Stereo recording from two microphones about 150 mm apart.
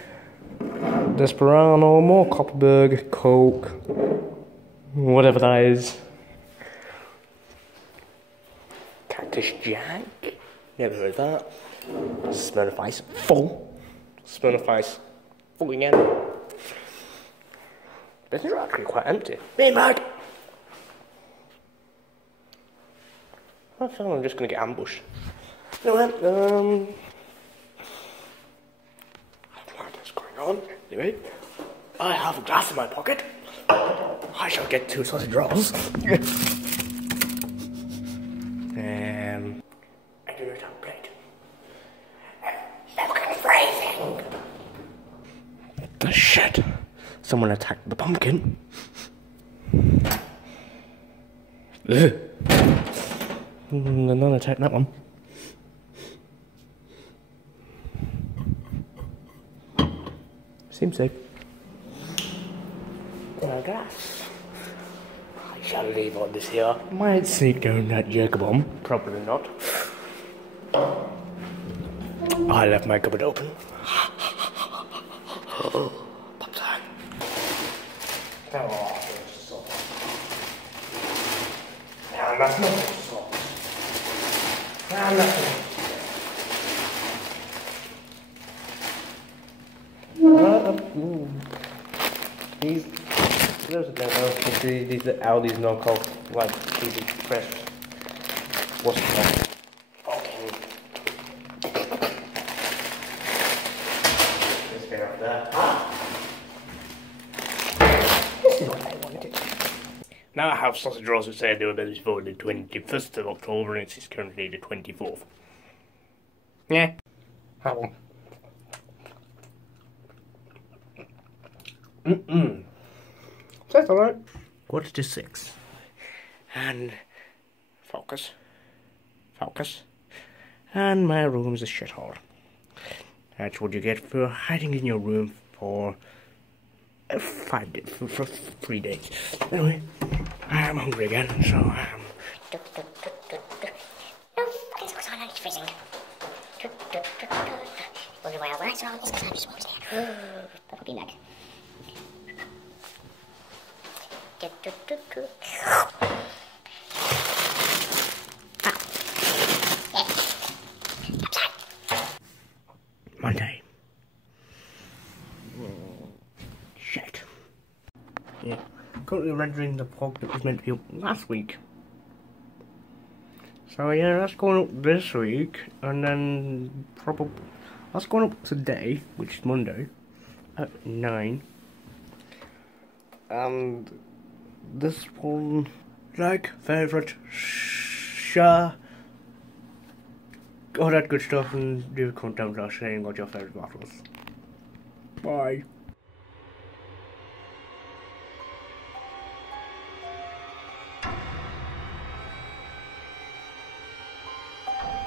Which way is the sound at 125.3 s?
25° right (ahead or behind).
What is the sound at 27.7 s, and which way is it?
Snort, 40° left (ahead or behind).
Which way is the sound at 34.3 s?
Centre (ahead or behind).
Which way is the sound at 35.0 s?
20° right (ahead or behind).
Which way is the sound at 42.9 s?
5° right (ahead or behind).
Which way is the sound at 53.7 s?
35° right (ahead or behind).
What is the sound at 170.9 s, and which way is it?
Speech, 10° right (ahead or behind).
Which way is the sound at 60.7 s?
20° right (ahead or behind).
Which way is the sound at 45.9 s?
50° right (ahead or behind).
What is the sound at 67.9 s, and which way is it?
Speech, 35° right (ahead or behind).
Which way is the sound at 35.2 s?
35° right (ahead or behind).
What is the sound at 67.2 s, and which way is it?
Speech, 65° right (ahead or behind).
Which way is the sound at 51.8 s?
45° right (ahead or behind).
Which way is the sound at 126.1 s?
Centre (ahead or behind).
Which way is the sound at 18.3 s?
20° right (ahead or behind).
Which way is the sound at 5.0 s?
Centre (ahead or behind).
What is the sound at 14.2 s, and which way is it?
Speech, 70° right (ahead or behind).